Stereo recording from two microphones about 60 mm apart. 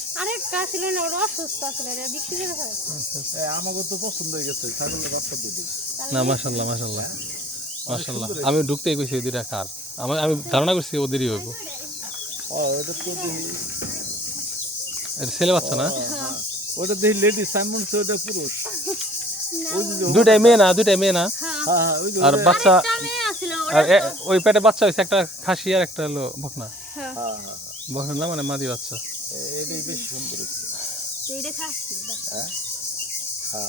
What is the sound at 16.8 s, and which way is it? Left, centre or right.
Cricket, right.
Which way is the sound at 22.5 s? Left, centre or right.
Centre.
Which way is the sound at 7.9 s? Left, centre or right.
Centre.